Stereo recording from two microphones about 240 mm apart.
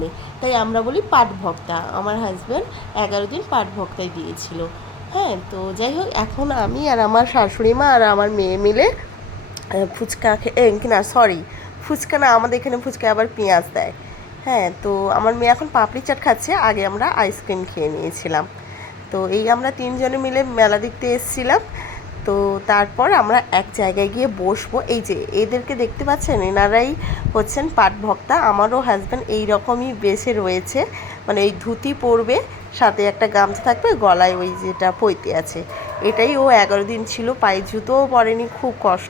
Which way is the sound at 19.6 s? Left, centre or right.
Centre.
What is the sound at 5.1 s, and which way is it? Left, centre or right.
A woman's voice, left.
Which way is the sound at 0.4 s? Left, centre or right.
Left.